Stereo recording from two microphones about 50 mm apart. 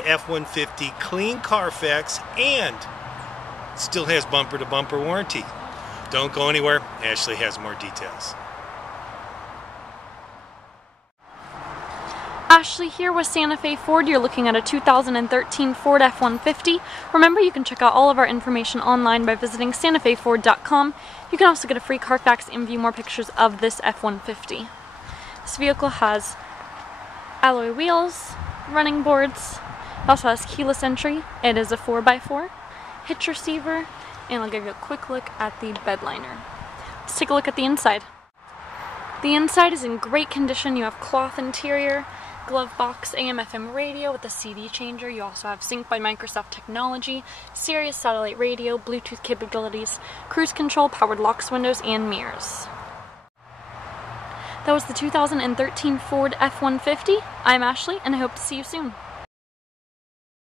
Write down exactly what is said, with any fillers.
F one fifty, clean Carfax, and still has bumper-to-bumper warranty. Don't go anywhere. Ashley has more details. Ashley here with Santa Fe Ford. You're looking at a two thousand thirteen Ford F one fifty. Remember, you can check out all of our information online by visiting santa fe ford dot com. You can also get a free Carfax and view more pictures of this F one fifty. This vehicle has alloy wheels, running boards. It also has keyless entry. It is a four by four, hitch receiver, and I'll give you a quick look at the bed liner. Let's take a look at the inside. The inside is in great condition. You have cloth interior, glove box, A M F M radio with a C D changer. You also have Sync by Microsoft technology, Sirius satellite radio, Bluetooth capabilities, cruise control, powered locks, windows, and mirrors. That was the two thousand thirteen Ford F one fifty. I'm Ashley, and I hope to see you soon.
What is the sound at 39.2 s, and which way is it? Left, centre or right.
Speech, centre.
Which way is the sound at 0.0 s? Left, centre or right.
Centre.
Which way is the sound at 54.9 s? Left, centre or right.
Centre.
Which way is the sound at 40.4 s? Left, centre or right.
Centre.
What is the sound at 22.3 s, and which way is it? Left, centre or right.
Speech, centre.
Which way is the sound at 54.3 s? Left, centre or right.
Centre.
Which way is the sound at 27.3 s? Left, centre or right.
Centre.